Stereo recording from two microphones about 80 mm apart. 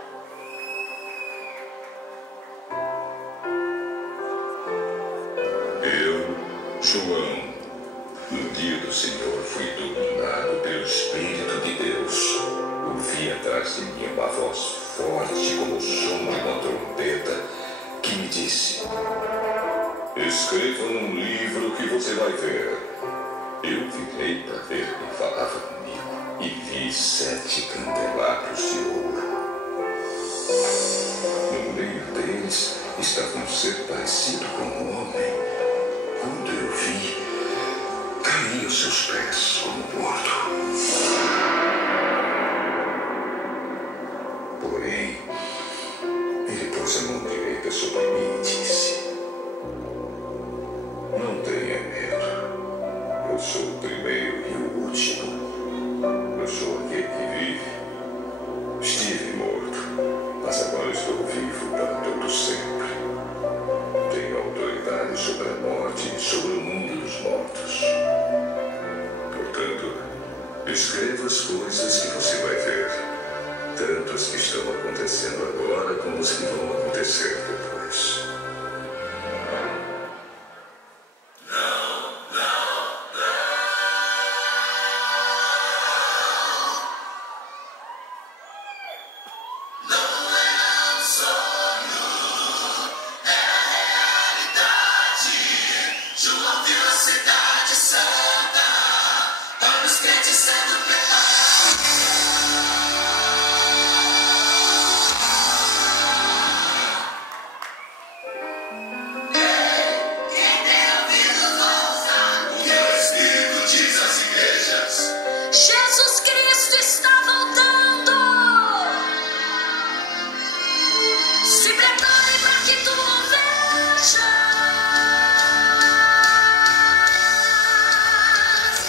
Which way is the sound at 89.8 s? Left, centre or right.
Left.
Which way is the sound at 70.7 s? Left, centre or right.
Left.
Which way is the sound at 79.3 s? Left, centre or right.
Left.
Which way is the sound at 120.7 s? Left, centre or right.
Left.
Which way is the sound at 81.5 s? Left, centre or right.
Left.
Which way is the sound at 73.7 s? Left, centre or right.
Left.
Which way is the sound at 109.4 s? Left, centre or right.
Left.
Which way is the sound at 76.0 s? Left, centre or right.
Left.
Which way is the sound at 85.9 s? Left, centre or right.
Left.